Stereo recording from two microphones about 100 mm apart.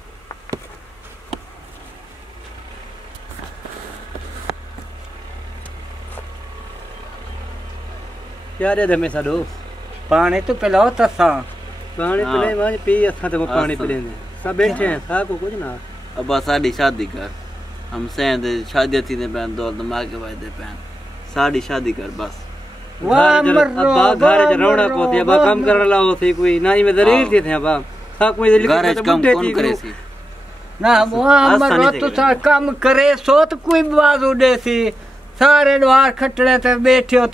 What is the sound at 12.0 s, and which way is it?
Speech, 15° left (ahead or behind).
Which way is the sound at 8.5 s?
15° left (ahead or behind).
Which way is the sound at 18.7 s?
Centre (ahead or behind).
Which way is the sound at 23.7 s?
5° left (ahead or behind).